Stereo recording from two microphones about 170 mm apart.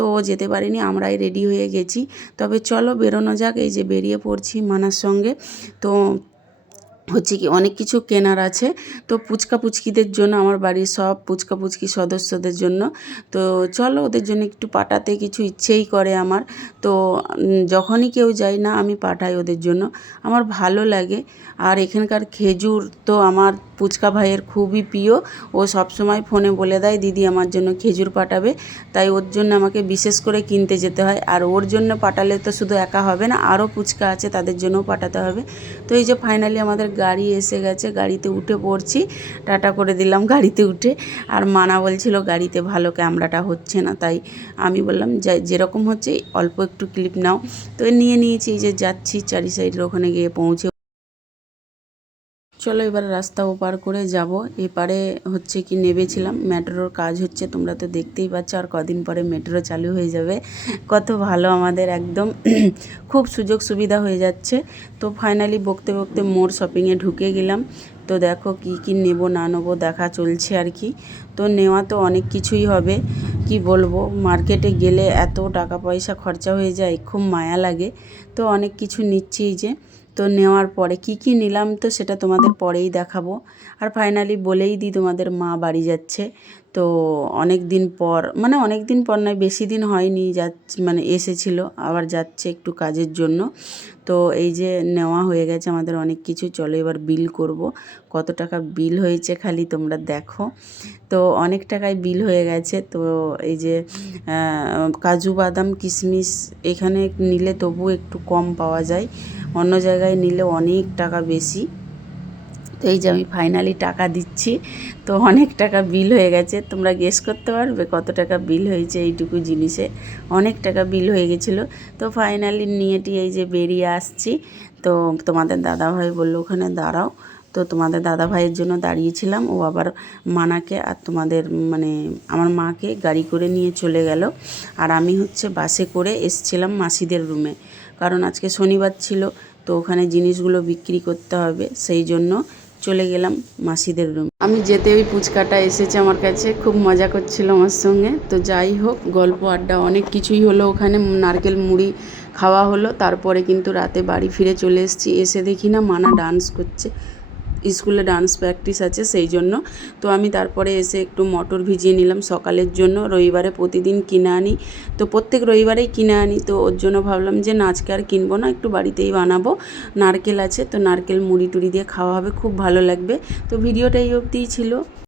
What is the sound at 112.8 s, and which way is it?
A woman's voice, 20° right (ahead or behind).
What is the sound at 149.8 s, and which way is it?
Speech, 45° right (ahead or behind).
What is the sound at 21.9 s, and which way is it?
A woman's voice, 20° right (ahead or behind).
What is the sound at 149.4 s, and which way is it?
Speech, 60° right (ahead or behind).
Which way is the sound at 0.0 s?
20° right (ahead or behind).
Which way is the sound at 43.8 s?
20° right (ahead or behind).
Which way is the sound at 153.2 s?
10° right (ahead or behind).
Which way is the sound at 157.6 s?
20° right (ahead or behind).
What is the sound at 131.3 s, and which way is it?
Speech, 15° right (ahead or behind).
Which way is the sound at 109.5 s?
15° right (ahead or behind).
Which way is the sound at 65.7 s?
15° right (ahead or behind).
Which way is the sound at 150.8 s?
20° right (ahead or behind).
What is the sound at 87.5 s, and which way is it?
A woman's voice, 15° right (ahead or behind).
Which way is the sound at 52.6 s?
25° right (ahead or behind).